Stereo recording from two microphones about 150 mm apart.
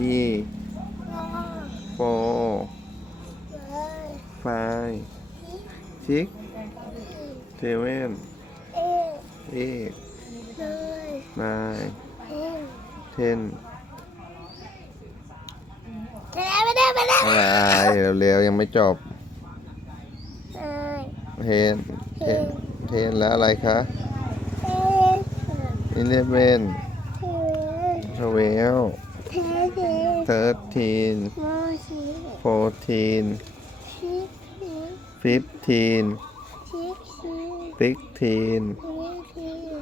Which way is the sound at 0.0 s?
20° left (ahead or behind).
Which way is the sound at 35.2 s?
15° left (ahead or behind).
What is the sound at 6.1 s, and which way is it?
Speech, 15° left (ahead or behind).